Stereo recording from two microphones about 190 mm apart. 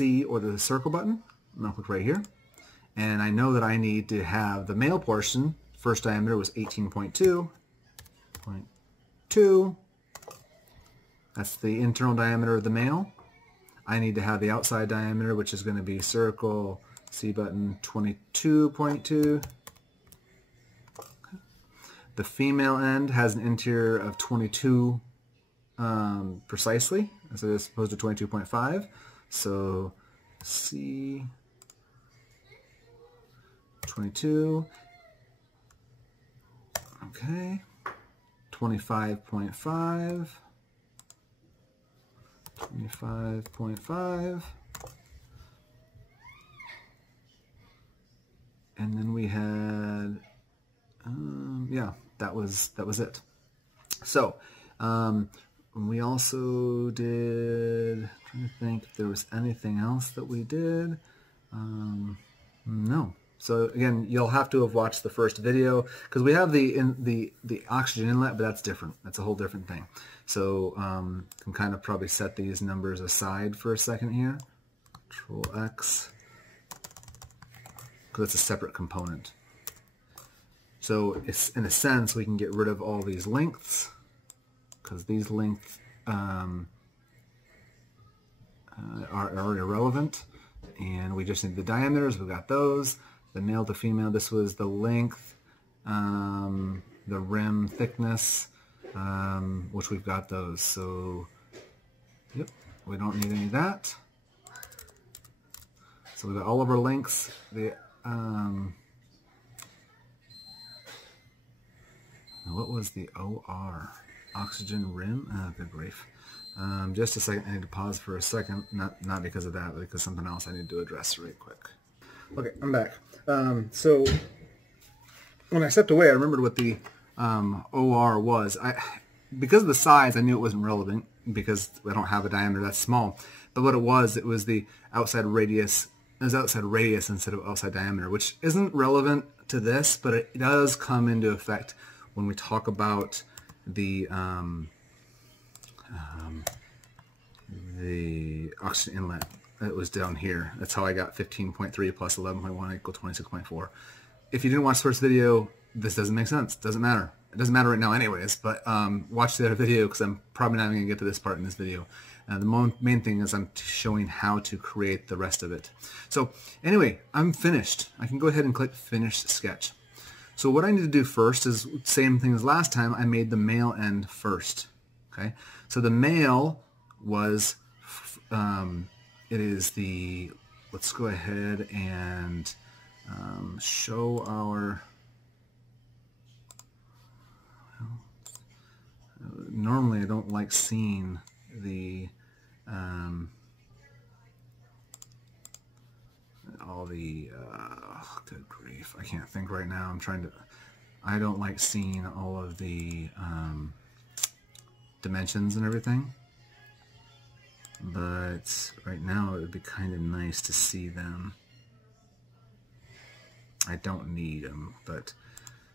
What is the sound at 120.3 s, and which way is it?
Speech, centre (ahead or behind).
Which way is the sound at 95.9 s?
5° right (ahead or behind).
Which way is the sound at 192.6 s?
5° right (ahead or behind).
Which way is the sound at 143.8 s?
5° right (ahead or behind).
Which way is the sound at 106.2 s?
Centre (ahead or behind).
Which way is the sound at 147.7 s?
5° right (ahead or behind).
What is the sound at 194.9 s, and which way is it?
Typing, 35° left (ahead or behind).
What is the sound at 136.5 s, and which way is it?
Speech, 5° right (ahead or behind).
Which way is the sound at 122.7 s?
20° right (ahead or behind).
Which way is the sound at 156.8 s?
10° right (ahead or behind).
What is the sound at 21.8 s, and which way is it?
Speech, 10° right (ahead or behind).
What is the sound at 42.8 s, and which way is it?
Speech, centre (ahead or behind).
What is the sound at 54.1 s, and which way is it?
Speech, 5° right (ahead or behind).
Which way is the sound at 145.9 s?
5° right (ahead or behind).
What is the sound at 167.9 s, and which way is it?
Speech, 10° right (ahead or behind).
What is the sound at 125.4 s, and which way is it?
Speech, 5° right (ahead or behind).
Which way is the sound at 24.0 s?
10° right (ahead or behind).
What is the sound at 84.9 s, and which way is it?
Speech, 5° right (ahead or behind).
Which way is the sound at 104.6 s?
20° left (ahead or behind).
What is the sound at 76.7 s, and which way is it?
Typing, 20° left (ahead or behind).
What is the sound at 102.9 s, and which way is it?
Speech, centre (ahead or behind).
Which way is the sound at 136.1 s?
10° right (ahead or behind).